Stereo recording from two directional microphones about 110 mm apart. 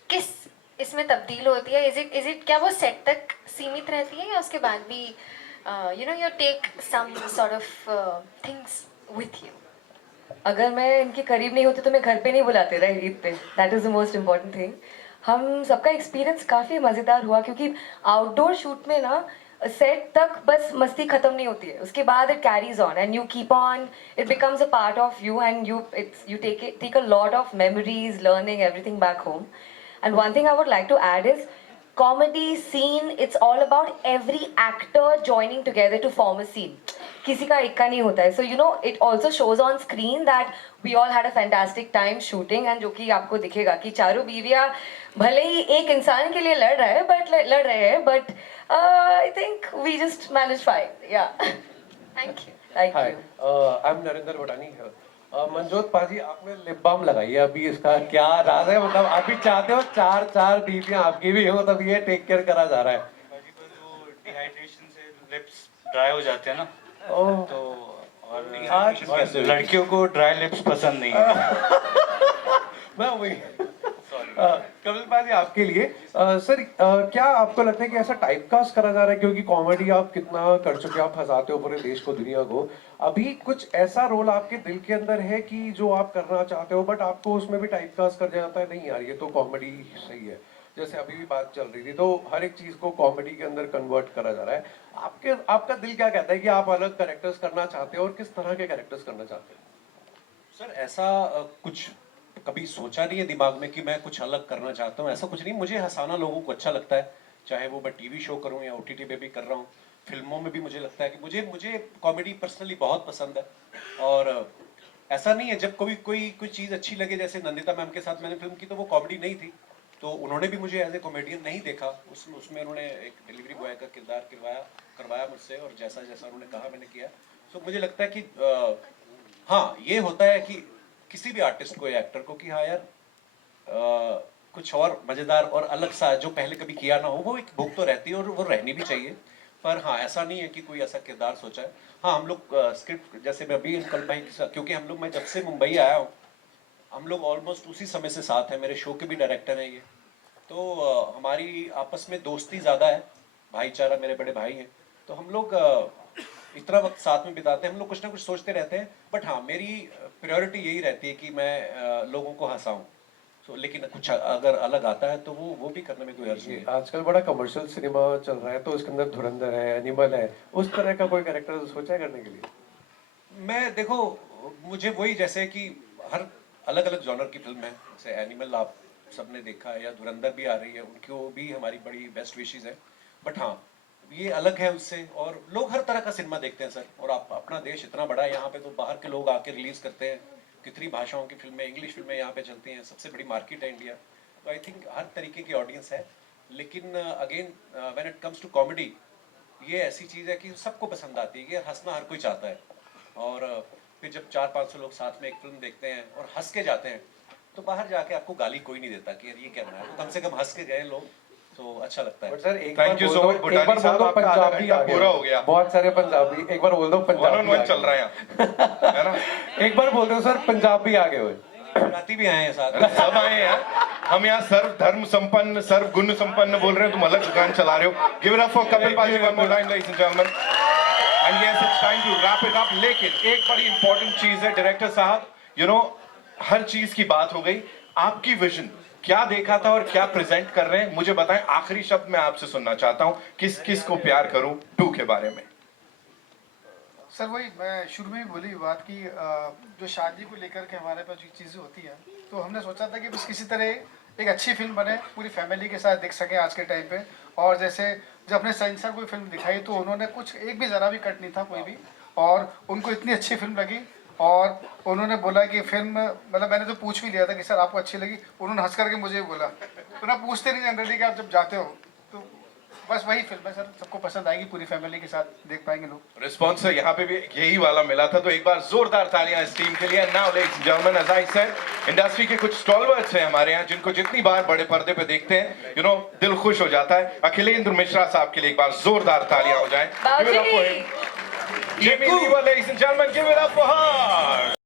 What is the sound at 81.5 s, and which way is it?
Speech, 15° left (ahead or behind).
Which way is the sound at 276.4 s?
20° left (ahead or behind).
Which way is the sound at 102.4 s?
15° left (ahead or behind).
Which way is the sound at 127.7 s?
20° left (ahead or behind).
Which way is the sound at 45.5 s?
20° left (ahead or behind).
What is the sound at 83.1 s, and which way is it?
Speech, 20° left (ahead or behind).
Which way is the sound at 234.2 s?
20° left (ahead or behind).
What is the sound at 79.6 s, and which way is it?
A man's voice, 30° left (ahead or behind).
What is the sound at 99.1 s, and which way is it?
Speech, 30° left (ahead or behind).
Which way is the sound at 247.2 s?
25° left (ahead or behind).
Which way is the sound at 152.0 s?
20° left (ahead or behind).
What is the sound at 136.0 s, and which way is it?
Speech, 20° left (ahead or behind).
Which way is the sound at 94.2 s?
20° left (ahead or behind).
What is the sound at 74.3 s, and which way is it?
A man's voice, 20° left (ahead or behind).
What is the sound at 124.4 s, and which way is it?
Speech, 20° left (ahead or behind).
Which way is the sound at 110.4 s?
20° left (ahead or behind).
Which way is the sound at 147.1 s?
20° left (ahead or behind).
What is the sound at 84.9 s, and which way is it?
A man's voice, 25° left (ahead or behind).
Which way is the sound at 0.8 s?
20° left (ahead or behind).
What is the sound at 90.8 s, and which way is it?
A man's voice, 20° left (ahead or behind).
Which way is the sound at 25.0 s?
30° left (ahead or behind).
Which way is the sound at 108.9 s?
20° left (ahead or behind).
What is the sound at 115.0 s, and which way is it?
Speech, 20° left (ahead or behind).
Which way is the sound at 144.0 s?
20° left (ahead or behind).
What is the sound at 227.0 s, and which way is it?
Speech, 15° left (ahead or behind).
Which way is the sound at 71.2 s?
15° left (ahead or behind).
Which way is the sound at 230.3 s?
5° right (ahead or behind).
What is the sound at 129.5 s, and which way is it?
Speech, 15° left (ahead or behind).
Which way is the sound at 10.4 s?
20° left (ahead or behind).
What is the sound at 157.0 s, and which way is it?
Speech, 20° left (ahead or behind).